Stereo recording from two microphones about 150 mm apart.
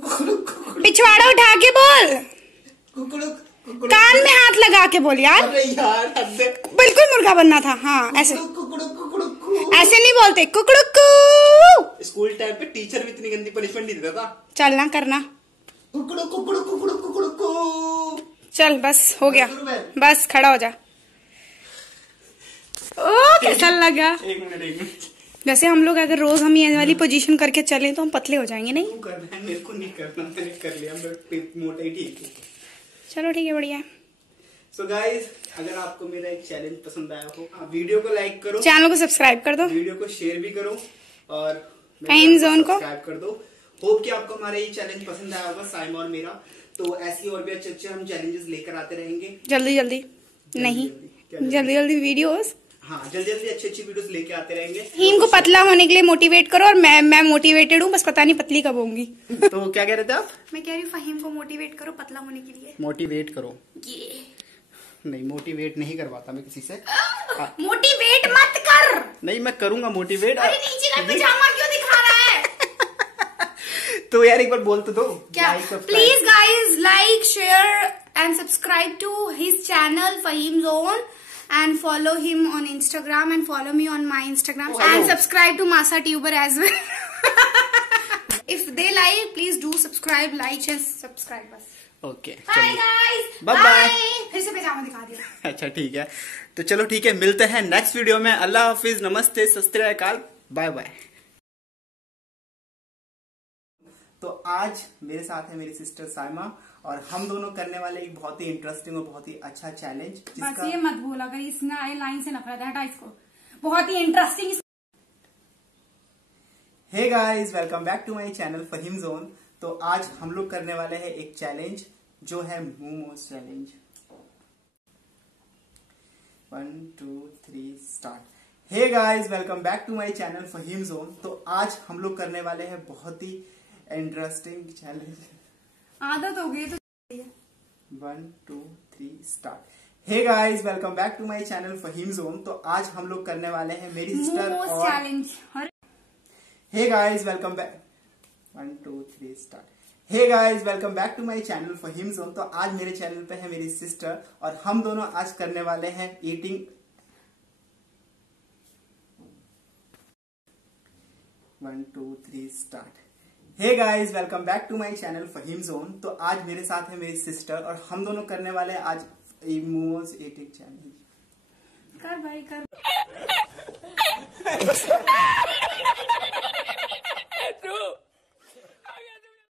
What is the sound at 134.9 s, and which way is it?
Speech, 25° right (ahead or behind).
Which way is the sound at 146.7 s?
20° right (ahead or behind).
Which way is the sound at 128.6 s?
20° right (ahead or behind).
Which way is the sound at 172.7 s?
Centre (ahead or behind).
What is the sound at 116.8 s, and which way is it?
Speech, 20° right (ahead or behind).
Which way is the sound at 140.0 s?
20° right (ahead or behind).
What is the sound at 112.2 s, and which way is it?
A woman's voice, 10° left (ahead or behind).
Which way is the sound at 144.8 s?
10° left (ahead or behind).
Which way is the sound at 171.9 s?
15° left (ahead or behind).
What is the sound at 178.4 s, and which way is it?
Snicker, centre (ahead or behind).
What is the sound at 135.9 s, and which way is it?
A woman's voice, 10° left (ahead or behind).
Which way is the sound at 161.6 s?
15° right (ahead or behind).